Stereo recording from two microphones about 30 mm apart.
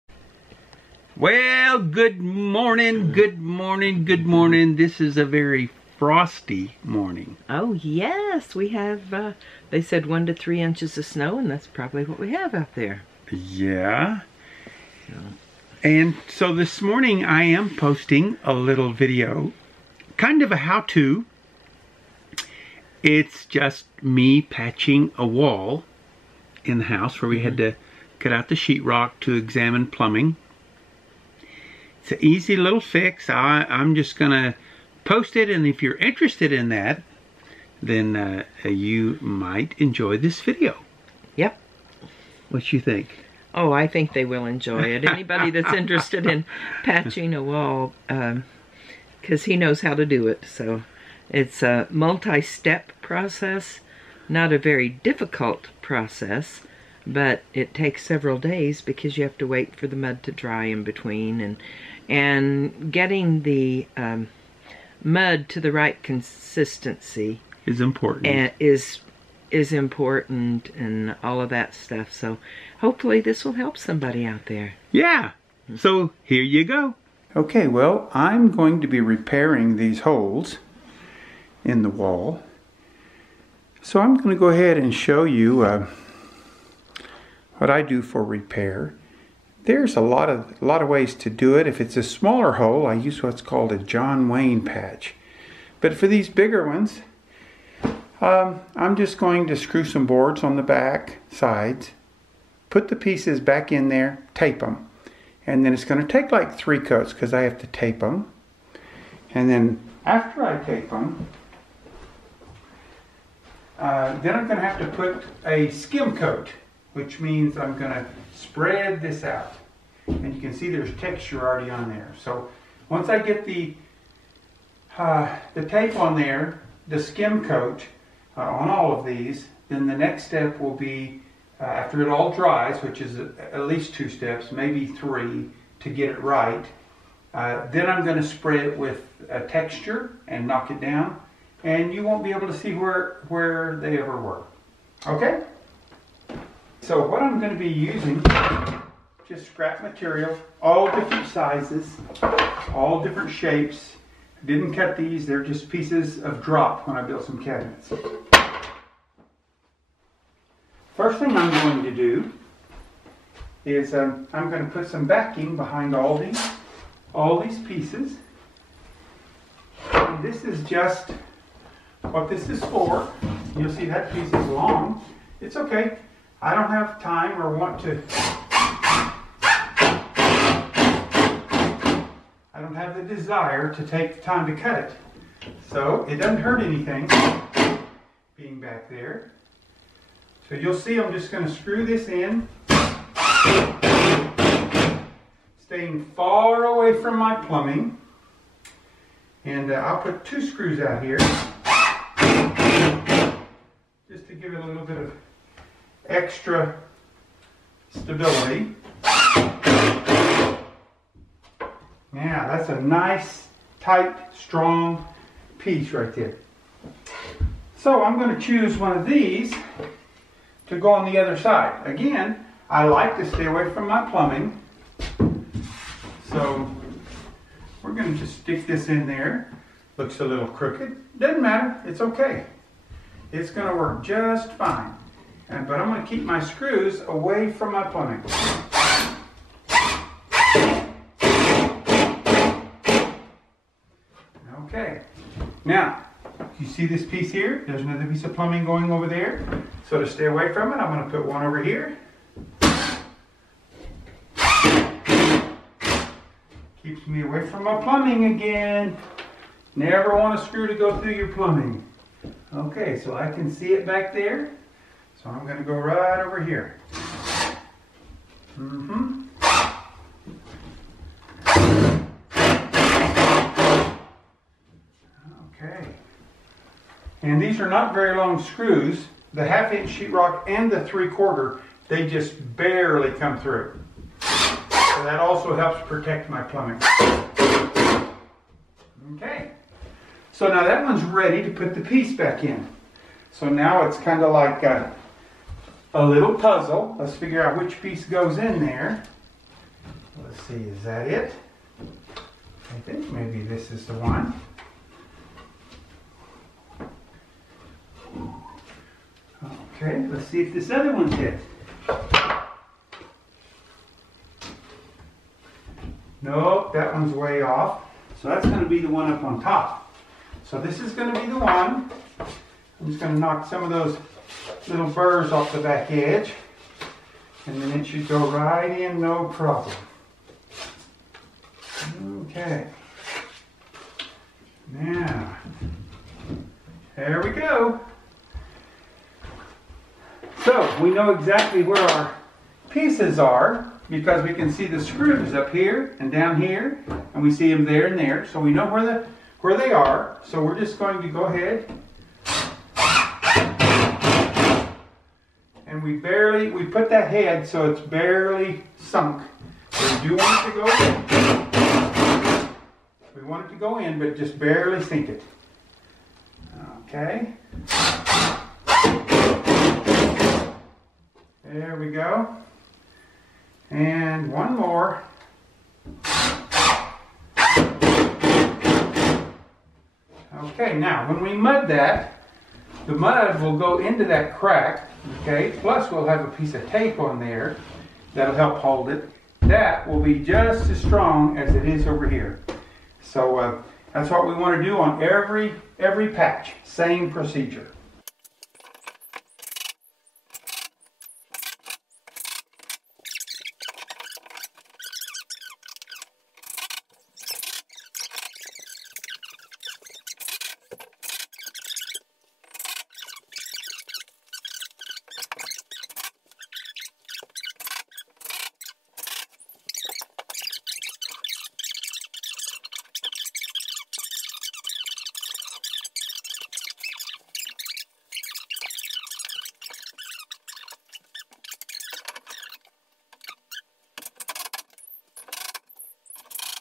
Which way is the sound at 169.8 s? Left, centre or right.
Centre.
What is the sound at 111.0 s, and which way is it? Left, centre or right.
Speech, centre.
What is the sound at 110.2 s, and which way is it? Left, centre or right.
Speech, right.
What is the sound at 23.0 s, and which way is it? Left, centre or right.
Speech, centre.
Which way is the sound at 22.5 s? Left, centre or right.
Centre.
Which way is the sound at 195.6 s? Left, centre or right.
Centre.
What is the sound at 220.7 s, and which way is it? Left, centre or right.
Speech, centre.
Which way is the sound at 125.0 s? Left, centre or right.
Centre.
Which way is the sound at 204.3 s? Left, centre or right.
Centre.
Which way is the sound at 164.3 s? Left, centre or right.
Left.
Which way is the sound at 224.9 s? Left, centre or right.
Centre.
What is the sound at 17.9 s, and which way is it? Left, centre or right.
Speech, centre.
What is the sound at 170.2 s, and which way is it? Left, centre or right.
Speech, centre.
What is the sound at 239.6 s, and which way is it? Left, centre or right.
Zipper, centre.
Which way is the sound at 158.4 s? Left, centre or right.
Centre.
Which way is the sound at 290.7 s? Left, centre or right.
Centre.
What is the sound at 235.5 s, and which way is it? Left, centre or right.
Speech, centre.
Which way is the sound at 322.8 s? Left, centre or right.
Centre.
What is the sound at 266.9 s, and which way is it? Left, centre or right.
Rub, centre.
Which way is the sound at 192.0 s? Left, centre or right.
Centre.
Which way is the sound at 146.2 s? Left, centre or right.
Centre.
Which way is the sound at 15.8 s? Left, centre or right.
Centre.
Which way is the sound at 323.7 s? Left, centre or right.
Centre.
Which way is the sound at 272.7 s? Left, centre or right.
Centre.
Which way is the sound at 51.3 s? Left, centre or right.
Centre.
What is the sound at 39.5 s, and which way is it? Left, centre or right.
Speech, centre.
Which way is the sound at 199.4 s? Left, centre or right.
Centre.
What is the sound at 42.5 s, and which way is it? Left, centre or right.
Speech, centre.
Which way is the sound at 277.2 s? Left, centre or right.
Centre.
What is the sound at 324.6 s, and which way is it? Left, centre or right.
Speech, centre.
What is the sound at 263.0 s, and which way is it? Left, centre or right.
A man's voice, centre.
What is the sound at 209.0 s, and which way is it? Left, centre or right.
Vehicle, centre.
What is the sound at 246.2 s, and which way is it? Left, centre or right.
Drawer open or close, centre.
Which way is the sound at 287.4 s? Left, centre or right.
Centre.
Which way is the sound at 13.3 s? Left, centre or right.
Centre.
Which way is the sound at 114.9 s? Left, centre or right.
Centre.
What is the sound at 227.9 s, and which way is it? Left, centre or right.
Speech, centre.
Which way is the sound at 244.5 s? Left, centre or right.
Centre.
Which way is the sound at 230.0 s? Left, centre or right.
Centre.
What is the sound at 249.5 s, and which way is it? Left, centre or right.
Speech, centre.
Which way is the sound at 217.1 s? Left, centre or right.
Centre.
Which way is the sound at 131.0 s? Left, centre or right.
Centre.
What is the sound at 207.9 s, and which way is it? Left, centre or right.
Speech, centre.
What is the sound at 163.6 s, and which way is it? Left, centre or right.
Speech, centre.